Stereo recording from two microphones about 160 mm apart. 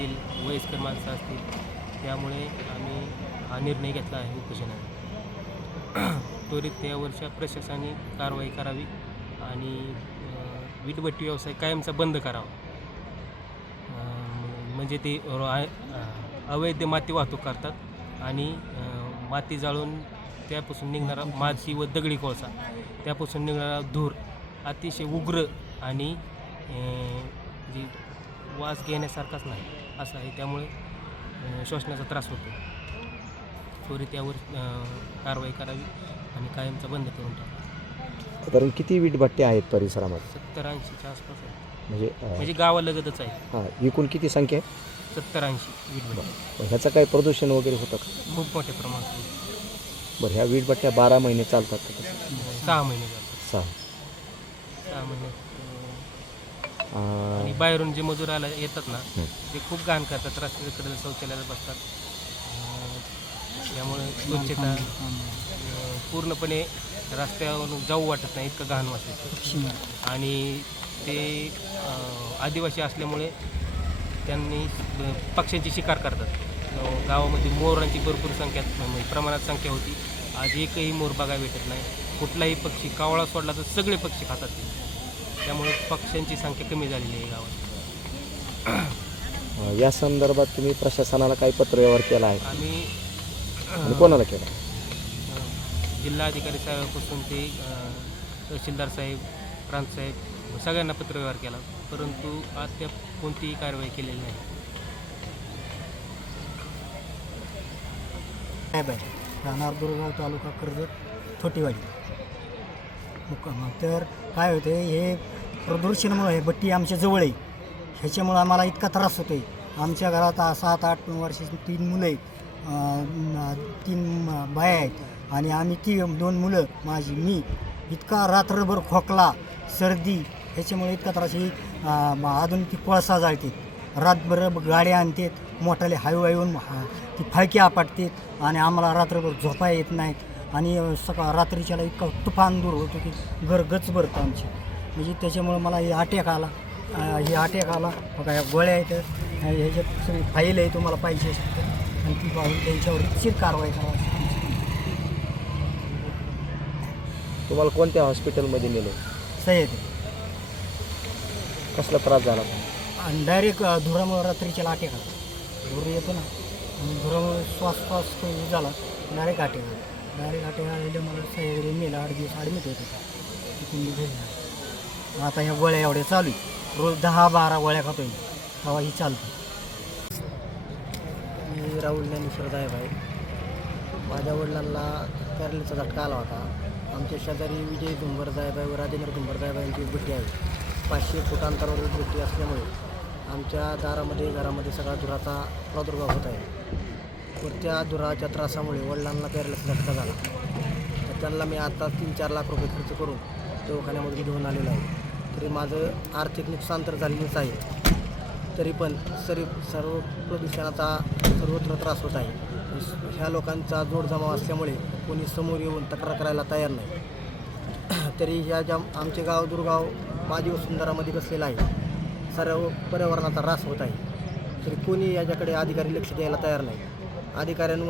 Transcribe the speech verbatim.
वयस्कर माणसं असतील, त्यामुळे आम्ही हा निर्णय घेतला आहे उपोषणाचा. त्वरित त्यावरच्या प्रशासनाने कारवाई करावी आणि वीटभट्टी व्यवसाय कायमचा बंद करावा. म्हणजे ते अवैध माती वाहतूक करतात आणि माती जाळून त्यापासून निघणारा माती व दगडी कोळसा त्यापासून निघणारा धूर अतिशय उग्र आणि जी वास घेण्यासारखाच नाही असं आहे. त्यामुळे श्वसनाचा त्रास होतो. त्वरित त्यावर कारवाई करावी आणि कायमचा बंद करून टाकावा. साधारण किती वीटभट्ट्या आहेत परिसरामध्ये? सत्तर ऐंशीच्या आसपास आहेत. म्हणजे म्हणजे गावालगतच आहे. हां, एकूण किती संख्या आहे? सत्तर ऐंशी वीटभट्ट्या. ह्याचं काय प्रदूषण वगैरे होतं का? खूप मोठ्या प्रमाणात होतं. बरं, ह्या वीटभट्ट्या बारा महिने चालतात का? सहा महिने चालतात. सहा सहा महिने आणि बाहेरून जे मजूर आला येतात ना ते खूप घाण करतात, रस्त्याकडे शौचालयाला बसतात. त्यामुळे स्वच्छता पूर्णपणे रस्त्यावरून जाऊ वाटत नाही, इतकं घाण वाटतं. आणि ते आदिवासी असल्यामुळे त्यांनी पक्ष्यांची शिकार करतात. गावामध्ये मोरांची भरपूर संख्या प्रमाणात संख्या होती. आज एकही मोर बघायला भेटत नाही. कुठलाही पक्षी कावळा सोडला तर सगळे पक्षी खातात ते. त्यामुळे पक्ष्यांची संख्या कमी झालेली आहे गावात. या संदर्भात तुम्ही प्रशासनाला काही पत्रव्यवहार केला आहे? आम्ही कोणाला केला? जिल्हाधिकारी साहेबांपासून ते तहसीलदार साहेब, प्रांत साहेब सगळ्यांना पत्रव्यवहार केला, परंतु अद्याप कोणतीही कारवाई केलेली नाही. राहणार दुर्गाव, तालुका कर्जत, छोटीवाडी मुक्काम. तर काय होते, हे प्रदूषणामुळे हे भट्टी आमच्या जवळ आहे, ह्याच्यामुळं आम्हाला इतका त्रास होतो आहे. आमच्या घरात सात आठ वर्षाची तीन मुलं आहेत, तीन बाया आहेत आणि आम्ही ती दोन मुलं माझी मी इतका रात्रभर खोकला सर्दी ह्याच्यामुळे इतका त्रास. ही अजून ती कोळसा जाळते, रातभर गाड्या आणतात, मोठाले हायवे येऊन ती फाळकी आपटतात आणि आम्हाला रात्रभर झोपा येत नाहीत. आणि सकाळ रात्रीच्याला इतका तुफान दूर होतो की घर गच भरतं आमची. म्हणजे त्याच्यामुळं मला हे अटॅक आला, हे अटॅक आला. बघा ह्या गोळ्या आहेत, ह्याच्यात सगळी फाईल आहे, तुम्हाला पाहिजे असेल आणि ती पाहून त्यांच्यावर निश्चित कारवाई करावी. तुम्हाला कोणत्या हॉस्पिटलमध्ये नेलं? सह्याद्री. कसला त्रास झाला? आणि डायरेक्ट धुरामुळे रात्रीच्या अटॅक आला. धूर येतो ना आणि धुरामुळे श्वास श्वास झाला, डायरेक्ट अटॅक आला. डायरेक्ट अटॅक आलेलं मला सह्याद्री नेलं. आठ दिवस ॲडमिट होते तिथून घरी. आता ह्या गोळ्या एवढ्या चालू आहे, रोज दहा बारा गोळ्या खातो आहे, तेव्हा ही चालतं. मी राहुल ज्ञानेश्वर साहेब आहे. माझ्या वडिलांना कॅरलीचा झटका आला होता. आमच्या शेजारी विजय धुंबर साहेब आहे व राजेंद्र धुंबर साहेब यांची भट्टी आहे. पाचशे फूट अंतरावर भट्टी असल्यामुळे आमच्या दारामध्ये घरामध्ये सगळा धुराचा प्रादुर्भाव होत आहे. व त्या धुराच्या त्रासामुळे वडिलांना कॅरलीचा झटका झाला. तर त्यांना मी आता तीन चार लाख रुपये खर्च करून दवाखान्यामध्ये घेऊन आलेलो आहे. तरी माझं आर्थिक नुकसान तर झालेलंच आहे, तरी पण सरी सर्व प्रदूषणाचा सर्वत्र त्रास होत आहे. ह्या लोकांचा जोड जमाव असल्यामुळे कोणी समोर येऊन तक्रार करायला तयार नाही. तरी ह्या ज्या आमचे गाव दुर्गाव माझी वसुंधरामध्ये बसलेलं आहे, सर्व पर्यावरणाचा ऱ्हास होत आहे, तरी कोणी याच्याकडे अधिकारी लक्ष द्यायला तयार नाही. अधिकाऱ्यांवर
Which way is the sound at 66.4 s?
5° left (ahead or behind).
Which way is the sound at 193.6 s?
5° right (ahead or behind).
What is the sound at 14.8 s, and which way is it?
Speech, 15° left (ahead or behind).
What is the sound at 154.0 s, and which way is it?
Vehicle, 90° left.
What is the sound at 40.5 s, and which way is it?
A man's voice, 15° left (ahead or behind).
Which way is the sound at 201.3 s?
5° right (ahead or behind).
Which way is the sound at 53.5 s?
45° right (ahead or behind).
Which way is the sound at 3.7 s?
10° left (ahead or behind).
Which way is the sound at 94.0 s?
40° right (ahead or behind).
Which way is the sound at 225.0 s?
10° right (ahead or behind).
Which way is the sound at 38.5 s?
45° right (ahead or behind).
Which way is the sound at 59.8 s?
5° left (ahead or behind).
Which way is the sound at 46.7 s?
45° right (ahead or behind).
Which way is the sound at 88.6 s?
5° left (ahead or behind).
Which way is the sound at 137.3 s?
15° left (ahead or behind).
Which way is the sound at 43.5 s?
40° right (ahead or behind).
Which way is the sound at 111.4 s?
10° left (ahead or behind).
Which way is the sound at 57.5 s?
10° left (ahead or behind).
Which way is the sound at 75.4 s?
10° left (ahead or behind).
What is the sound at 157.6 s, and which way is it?
Speech, 30° right (ahead or behind).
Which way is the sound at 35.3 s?
10° left (ahead or behind).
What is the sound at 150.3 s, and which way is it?
A man's voice, 10° left (ahead or behind).